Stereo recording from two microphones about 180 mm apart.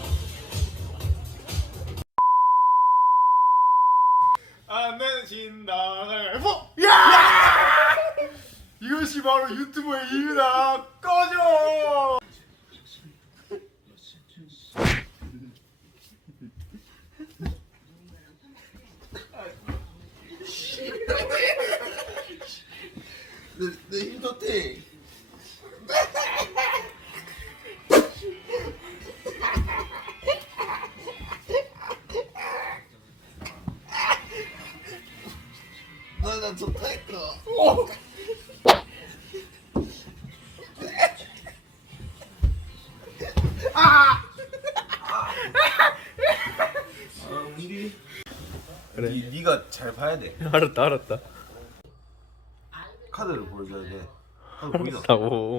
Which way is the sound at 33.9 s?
20° right (ahead or behind).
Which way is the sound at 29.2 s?
20° right (ahead or behind).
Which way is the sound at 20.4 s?
15° right (ahead or behind).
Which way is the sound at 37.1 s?
20° right (ahead or behind).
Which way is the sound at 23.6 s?
20° right (ahead or behind).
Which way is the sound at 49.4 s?
15° right (ahead or behind).